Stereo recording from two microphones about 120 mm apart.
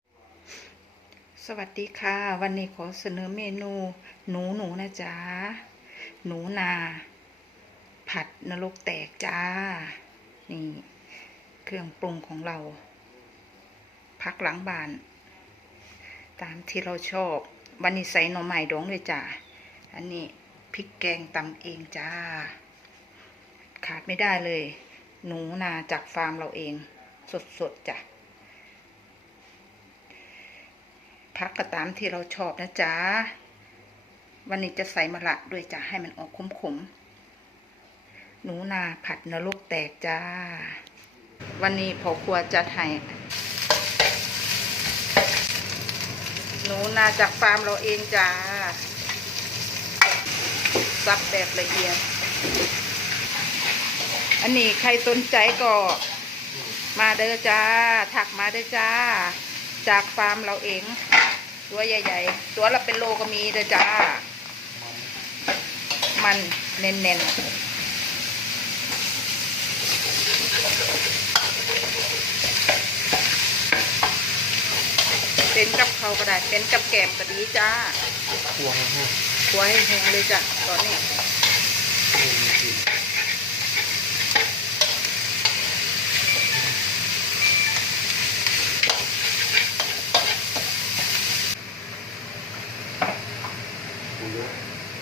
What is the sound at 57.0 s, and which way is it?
Speech, centre (ahead or behind).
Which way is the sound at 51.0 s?
Centre (ahead or behind).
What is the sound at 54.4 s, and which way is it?
Speech, 10° left (ahead or behind).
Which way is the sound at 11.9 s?
Centre (ahead or behind).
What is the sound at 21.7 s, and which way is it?
Speech, 10° left (ahead or behind).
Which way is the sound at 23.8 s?
10° left (ahead or behind).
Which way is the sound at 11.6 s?
15° left (ahead or behind).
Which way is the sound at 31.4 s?
10° left (ahead or behind).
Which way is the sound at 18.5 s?
15° left (ahead or behind).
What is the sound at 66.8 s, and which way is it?
Speech, 5° left (ahead or behind).